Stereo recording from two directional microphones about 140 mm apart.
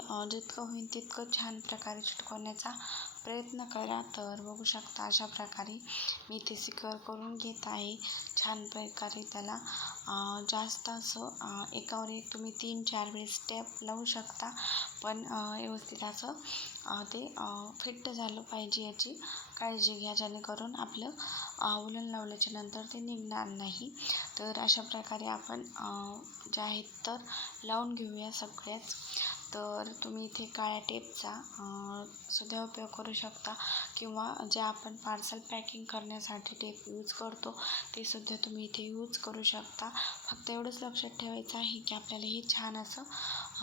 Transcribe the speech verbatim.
जितकं होईल तितकं छान प्रकारे चिटकवण्याचा प्रयत्न करा. तर बघू शकता अशा प्रकारे मी इथे सिक्युअर करून घेत आहे. छान प्रकारे त्याला जास्त असं एकावर एक तुम्ही तीन चार वेळेस स्टेप लावू शकता, पण व्यवस्थित असं ते फिट झालं पाहिजे याची काळजी घ्या, जेणेकरून आपलं उलन लावल्याच्या नंतर ते निघणार नाही. तर अशा प्रकारे आपण जे आहेत तर लावून घेऊया सगळ्याच. तर तुम्ही इथे काळ्या टेपचा सुद्धा उपयोग करू शकता, किंवा जे आपण पार्सल पॅकिंग करण्यासाठी टेप यूज करतो ते सुद्धा तुम्ही इथे यूज करू शकता. फक्त एवढंच लक्षात ठेवायचं आहे की आपल्याला हे छान असं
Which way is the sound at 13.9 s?
20° left (ahead or behind).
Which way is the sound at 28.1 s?
30° left (ahead or behind).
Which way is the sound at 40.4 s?
25° left (ahead or behind).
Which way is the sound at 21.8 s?
20° left (ahead or behind).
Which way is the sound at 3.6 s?
40° left (ahead or behind).